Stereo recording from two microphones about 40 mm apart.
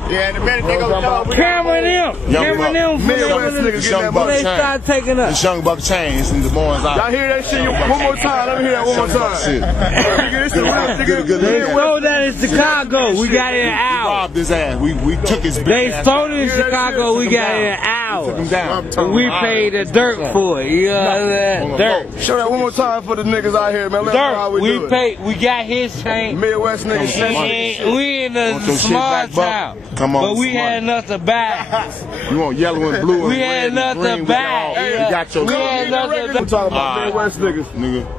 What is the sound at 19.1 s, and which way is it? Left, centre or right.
A man's voice, right.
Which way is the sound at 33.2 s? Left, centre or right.
Centre.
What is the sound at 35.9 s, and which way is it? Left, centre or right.
A man's voice, centre.